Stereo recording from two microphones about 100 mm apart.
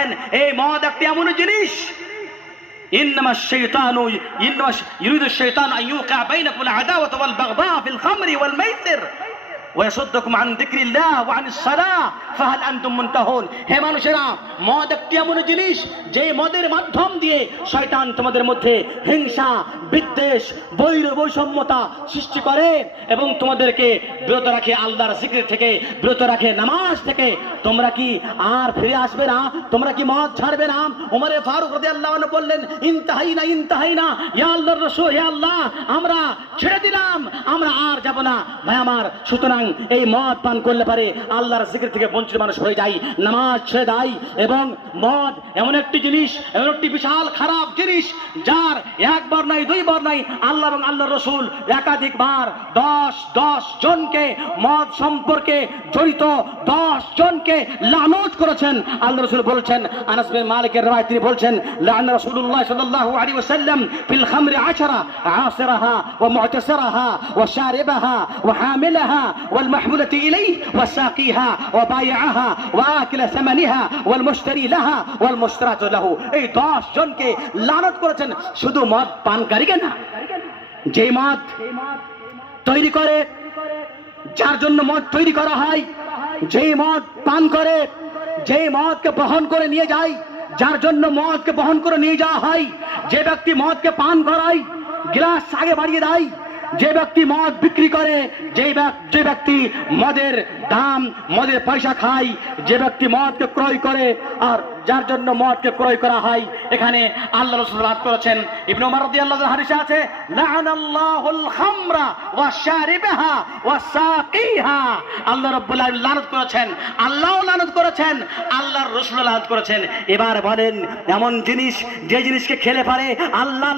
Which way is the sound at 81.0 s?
40° right (ahead or behind).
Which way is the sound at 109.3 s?
35° right (ahead or behind).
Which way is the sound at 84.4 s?
50° right (ahead or behind).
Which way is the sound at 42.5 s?
85° right.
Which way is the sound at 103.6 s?
40° right (ahead or behind).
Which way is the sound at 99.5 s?
25° right (ahead or behind).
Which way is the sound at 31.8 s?
65° right (ahead or behind).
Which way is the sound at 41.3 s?
70° right (ahead or behind).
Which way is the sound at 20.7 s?
70° right (ahead or behind).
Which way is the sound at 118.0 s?
35° right (ahead or behind).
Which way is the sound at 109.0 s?
50° right (ahead or behind).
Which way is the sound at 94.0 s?
45° right (ahead or behind).